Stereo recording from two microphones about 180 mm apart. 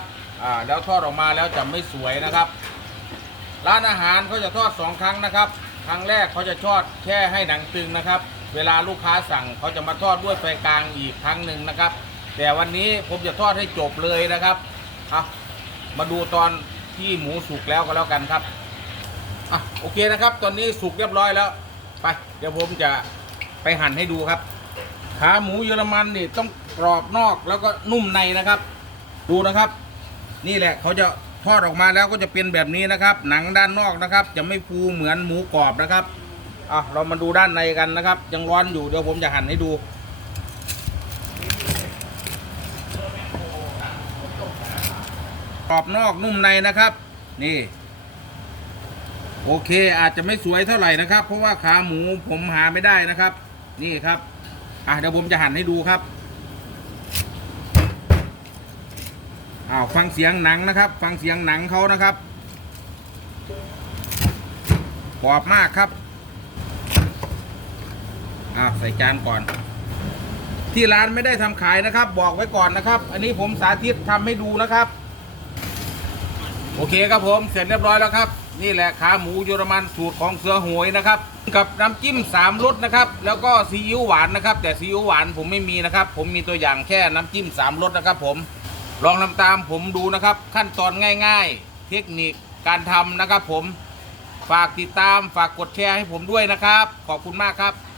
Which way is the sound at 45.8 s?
75° right (ahead or behind).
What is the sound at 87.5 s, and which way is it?
Speech, 40° right (ahead or behind).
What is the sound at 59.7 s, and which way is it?
A man's voice, 55° right (ahead or behind).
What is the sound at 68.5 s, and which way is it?
A man's voice, 60° right (ahead or behind).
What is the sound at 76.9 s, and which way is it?
Speech, 25° right (ahead or behind).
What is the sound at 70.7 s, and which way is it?
A man's voice, 60° right (ahead or behind).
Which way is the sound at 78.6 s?
20° right (ahead or behind).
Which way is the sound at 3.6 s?
25° right (ahead or behind).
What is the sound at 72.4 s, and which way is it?
Speech, 35° right (ahead or behind).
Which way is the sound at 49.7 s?
60° right (ahead or behind).